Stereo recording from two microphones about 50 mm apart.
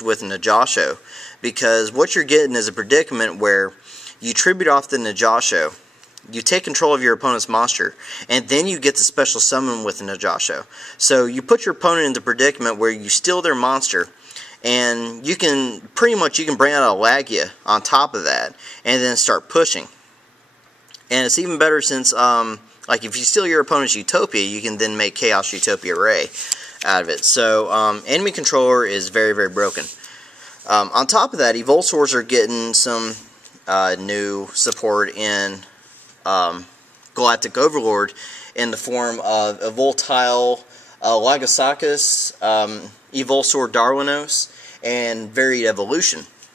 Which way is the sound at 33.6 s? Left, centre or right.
Centre.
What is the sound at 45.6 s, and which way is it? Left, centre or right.
Speech, left.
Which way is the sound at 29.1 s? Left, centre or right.
Centre.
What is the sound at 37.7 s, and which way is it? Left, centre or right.
Speech, left.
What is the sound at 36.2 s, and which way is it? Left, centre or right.
Speech, centre.